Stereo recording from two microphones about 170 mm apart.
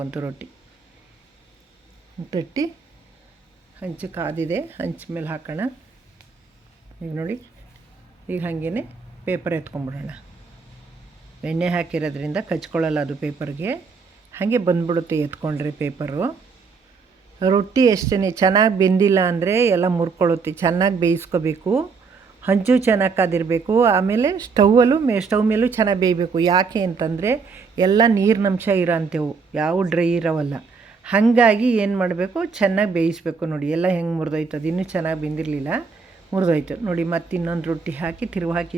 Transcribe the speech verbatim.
ಒಂದು ರೊಟ್ಟಿ ತಟ್ಟಿ ಹಂಚು ಕಾದಿದೆ, ಹಂಚು ಮೇಲೆ ಹಾಕೋಣ. ಈಗ ನೋಡಿ, ಈಗ ಹಾಗೇ ಪೇಪರ್ ಎತ್ಕೊಂಡ್ಬಿಡೋಣ. ಎಣ್ಣೆ ಹಾಕಿರೋದ್ರಿಂದ ಕಚ್ಕೊಳ್ಳಲ್ಲ ಅದು ಪೇಪರ್ಗೆ, ಹಾಗೆ ಬಂದ್ಬಿಡುತ್ತೆ ಎತ್ಕೊಂಡ್ರೆ ಪೇಪರು. ರೊಟ್ಟಿ ಅಷ್ಟೇ ಚೆನ್ನಾಗಿ ಬೆಂದಿಲ್ಲ ಅಂದರೆ ಎಲ್ಲ ಮುರ್ಕೊಳ್ಳುತ್ತೆ. ಚೆನ್ನಾಗಿ ಬೇಯಿಸ್ಕೋಬೇಕು, ಹಂಚು ಚೆನ್ನಾಗಿ ಕಾದಿರಬೇಕು. ಆಮೇಲೆ ಸ್ಟೌವಲ್ಲೂ ಮೇ ಸ್ಟವ್ ಮೇಲೂ ಚೆನ್ನಾಗಿ ಬೇಯಬೇಕು. ಯಾಕೆ ಅಂತಂದರೆ ಎಲ್ಲ ನೀರಿನಂಶ ಇರೋ ಅಂಥವು, ಯಾವ ಡ್ರೈ ಇರೋವಲ್ಲ. ಹಾಗಾಗಿ ಏನು ಮಾಡಬೇಕು, ಚೆನ್ನಾಗಿ ಬೇಯಿಸಬೇಕು. ನೋಡಿ ಎಲ್ಲ ಹೆಂಗೆ ಮುರಿದೋಯ್ತು, ಅದು ಇನ್ನೂ ಚೆನ್ನಾಗಿ ಬೆಂದಿರಲಿಲ್ಲ, ಮುರಿದೋಯ್ತು ನೋಡಿ. ಮತ್ತು ಇನ್ನೊಂದು ರೊಟ್ಟಿ ಹಾಕಿ ತಿರುವು ಹಾಕಿ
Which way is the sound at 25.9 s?
25° right (ahead or behind).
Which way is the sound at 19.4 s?
15° right (ahead or behind).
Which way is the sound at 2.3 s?
20° right (ahead or behind).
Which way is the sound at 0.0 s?
15° right (ahead or behind).